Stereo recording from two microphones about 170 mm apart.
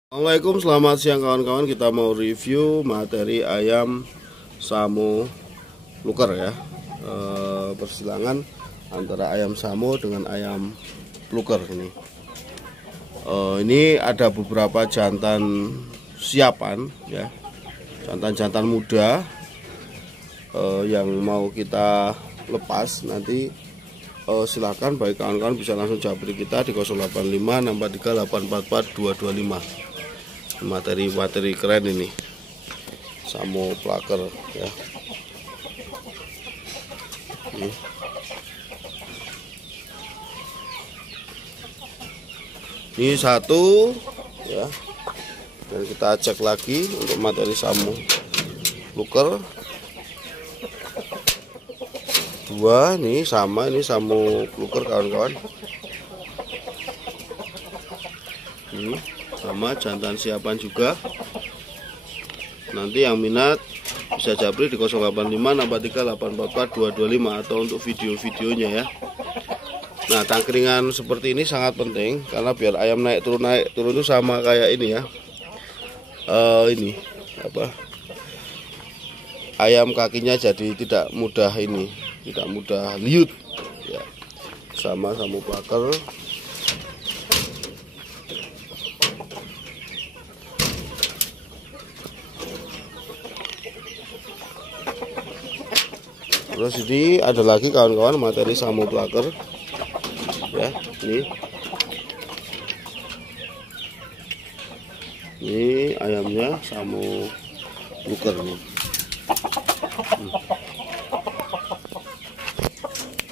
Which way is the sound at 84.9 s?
20° right (ahead or behind).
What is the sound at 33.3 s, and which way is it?
Speech, 20° right (ahead or behind).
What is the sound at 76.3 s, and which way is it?
Speech, 5° left (ahead or behind).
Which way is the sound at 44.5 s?
20° right (ahead or behind).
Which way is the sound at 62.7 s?
5° left (ahead or behind).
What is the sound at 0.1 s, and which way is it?
Speech, centre (ahead or behind).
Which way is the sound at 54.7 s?
5° left (ahead or behind).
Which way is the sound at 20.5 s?
10° right (ahead or behind).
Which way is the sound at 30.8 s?
Centre (ahead or behind).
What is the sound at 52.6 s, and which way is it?
Speech, 10° left (ahead or behind).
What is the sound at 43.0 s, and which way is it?
A man's voice, centre (ahead or behind).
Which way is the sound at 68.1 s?
5° left (ahead or behind).